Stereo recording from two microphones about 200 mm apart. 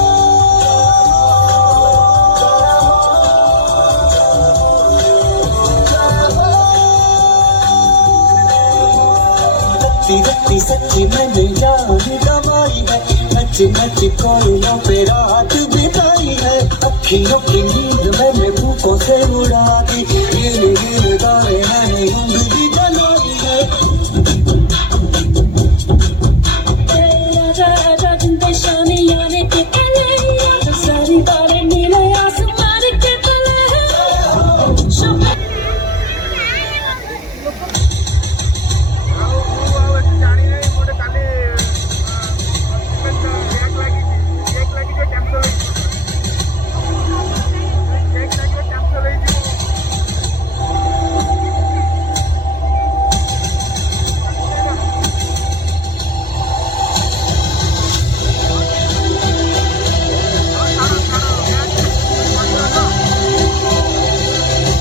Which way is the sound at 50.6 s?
55° left (ahead or behind).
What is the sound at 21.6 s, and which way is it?
Music, 55° left (ahead or behind).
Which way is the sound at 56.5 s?
50° left (ahead or behind).